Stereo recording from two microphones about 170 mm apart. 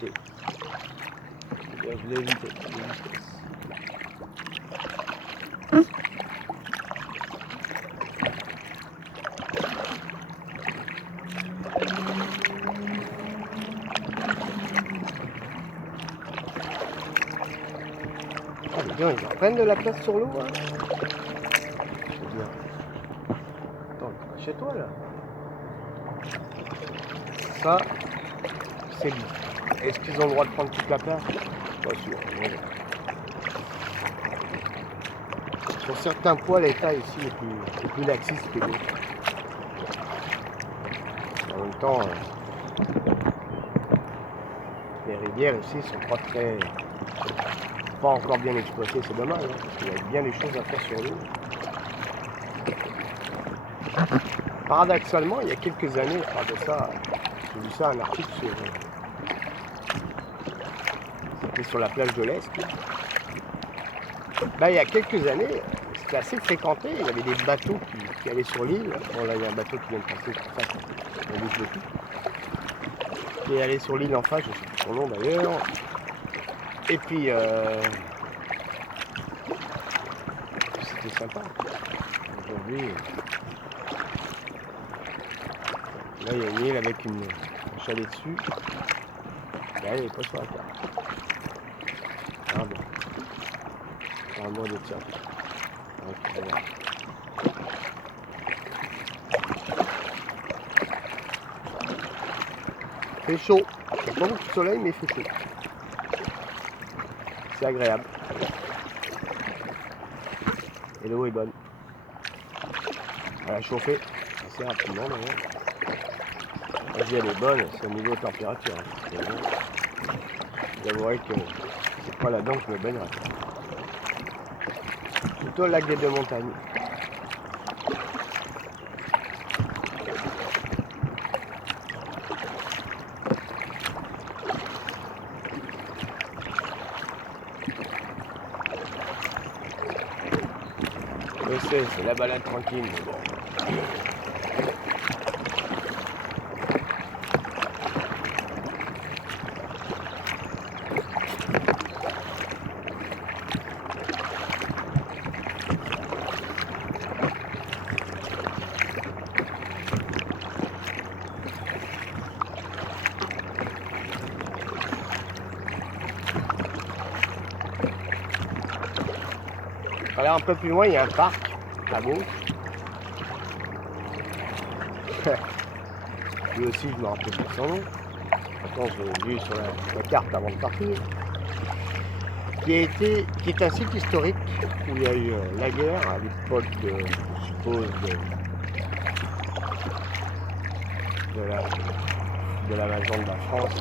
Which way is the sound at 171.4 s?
65° right (ahead or behind).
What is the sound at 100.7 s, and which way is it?
Rowboat, 65° right (ahead or behind).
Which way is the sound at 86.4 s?
5° right (ahead or behind).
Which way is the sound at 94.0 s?
65° right (ahead or behind).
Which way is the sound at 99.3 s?
10° right (ahead or behind).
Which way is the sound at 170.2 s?
30° right (ahead or behind).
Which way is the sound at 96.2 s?
65° right (ahead or behind).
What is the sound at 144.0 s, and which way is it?
Boat, 60° right (ahead or behind).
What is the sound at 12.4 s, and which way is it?
Boat, 55° right (ahead or behind).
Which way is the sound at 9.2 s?
5° right (ahead or behind).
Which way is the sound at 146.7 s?
65° right (ahead or behind).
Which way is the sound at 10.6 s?
65° right (ahead or behind).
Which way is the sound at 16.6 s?
10° right (ahead or behind).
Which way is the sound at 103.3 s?
Centre (ahead or behind).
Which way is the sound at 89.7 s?
65° right (ahead or behind).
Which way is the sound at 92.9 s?
65° right (ahead or behind).